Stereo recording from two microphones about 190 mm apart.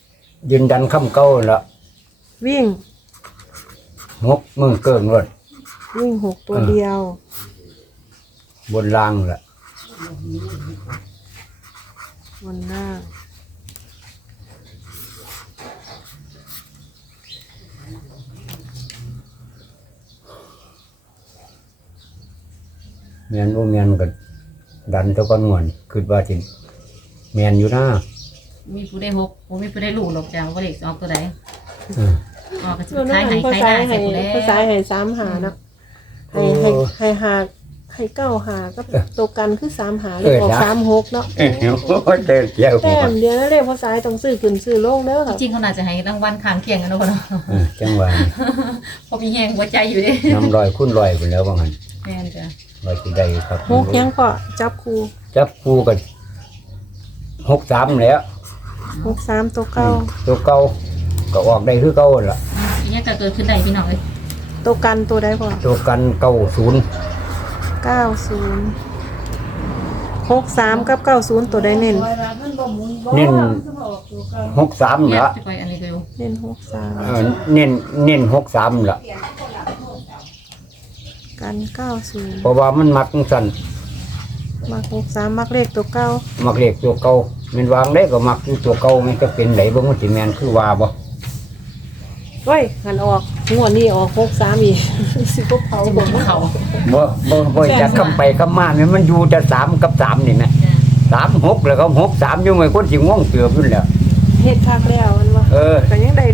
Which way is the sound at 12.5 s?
10° left (ahead or behind).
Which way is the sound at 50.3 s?
5° left (ahead or behind).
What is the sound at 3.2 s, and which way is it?
Writing, 10° left (ahead or behind).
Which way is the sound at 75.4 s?
70° left (ahead or behind).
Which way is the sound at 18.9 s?
55° left (ahead or behind).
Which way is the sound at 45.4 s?
65° left (ahead or behind).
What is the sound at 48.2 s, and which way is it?
A woman's voice, 65° left (ahead or behind).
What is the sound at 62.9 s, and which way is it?
Speech, 65° left (ahead or behind).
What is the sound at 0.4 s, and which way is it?
Speech, 15° left (ahead or behind).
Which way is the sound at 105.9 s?
10° left (ahead or behind).